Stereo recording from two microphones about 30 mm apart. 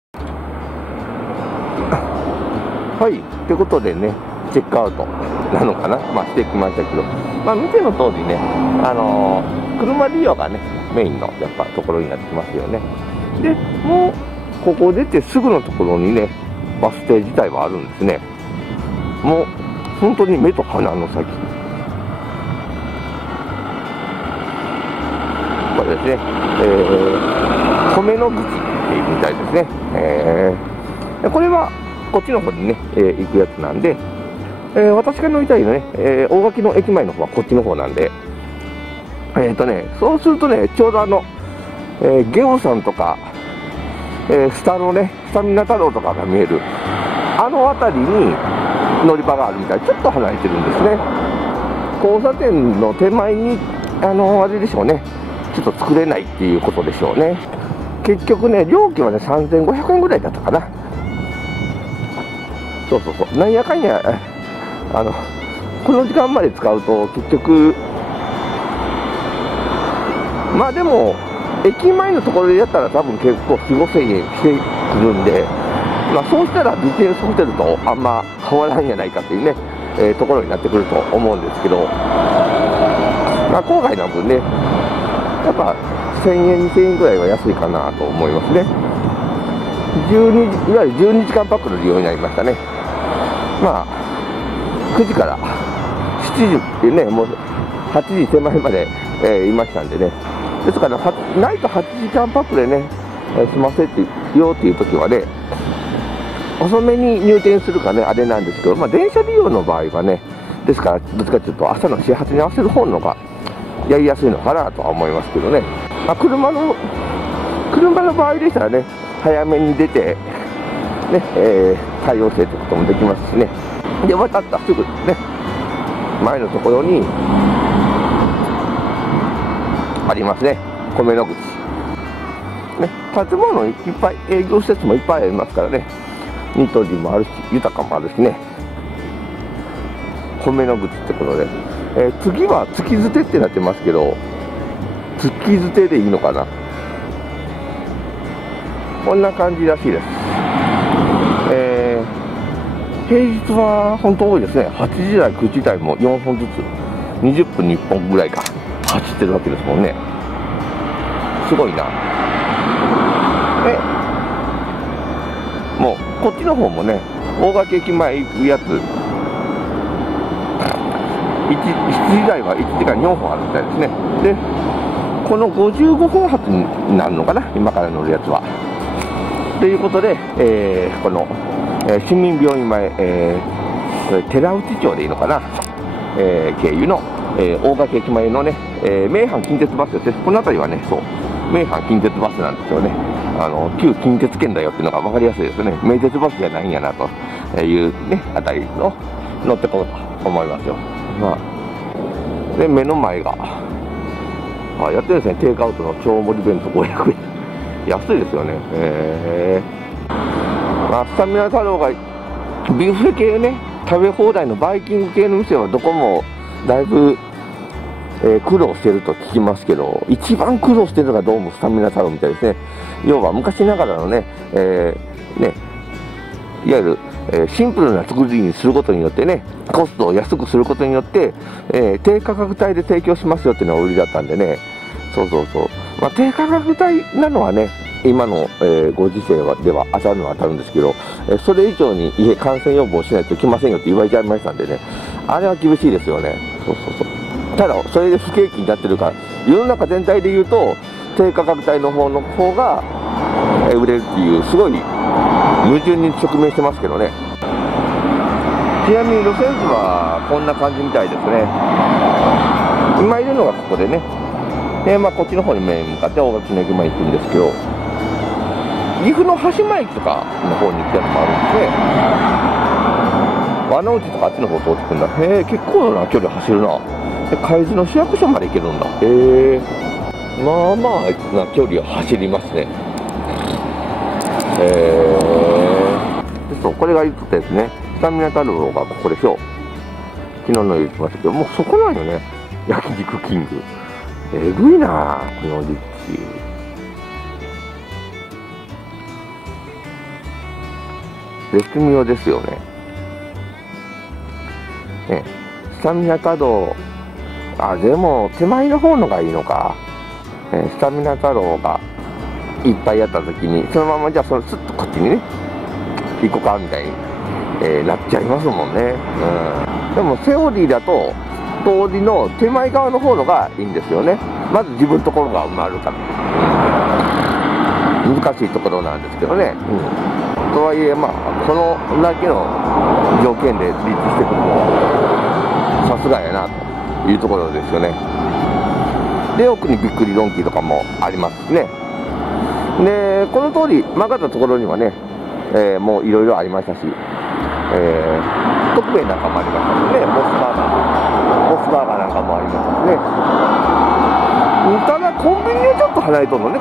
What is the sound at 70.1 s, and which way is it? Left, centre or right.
Music, centre.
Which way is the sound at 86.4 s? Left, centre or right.
Centre.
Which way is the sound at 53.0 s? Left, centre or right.
Centre.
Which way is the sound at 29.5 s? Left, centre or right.
Centre.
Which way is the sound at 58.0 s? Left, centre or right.
Centre.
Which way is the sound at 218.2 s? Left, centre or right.
Right.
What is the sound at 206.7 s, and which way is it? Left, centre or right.
Speech, right.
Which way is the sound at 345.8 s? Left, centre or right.
Centre.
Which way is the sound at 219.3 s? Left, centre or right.
Right.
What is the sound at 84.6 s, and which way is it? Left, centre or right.
Speech, centre.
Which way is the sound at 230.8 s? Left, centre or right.
Centre.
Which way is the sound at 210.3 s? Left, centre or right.
Right.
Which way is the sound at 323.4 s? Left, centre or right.
Centre.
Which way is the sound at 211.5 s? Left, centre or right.
Centre.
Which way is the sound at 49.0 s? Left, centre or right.
Centre.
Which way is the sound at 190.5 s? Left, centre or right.
Right.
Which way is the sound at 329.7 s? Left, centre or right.
Centre.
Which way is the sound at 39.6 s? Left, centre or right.
Centre.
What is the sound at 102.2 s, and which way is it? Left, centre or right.
Speech, centre.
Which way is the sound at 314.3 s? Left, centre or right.
Left.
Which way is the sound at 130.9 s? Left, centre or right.
Left.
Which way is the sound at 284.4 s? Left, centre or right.
Right.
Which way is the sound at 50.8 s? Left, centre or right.
Centre.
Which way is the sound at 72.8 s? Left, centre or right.
Centre.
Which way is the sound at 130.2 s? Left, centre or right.
Left.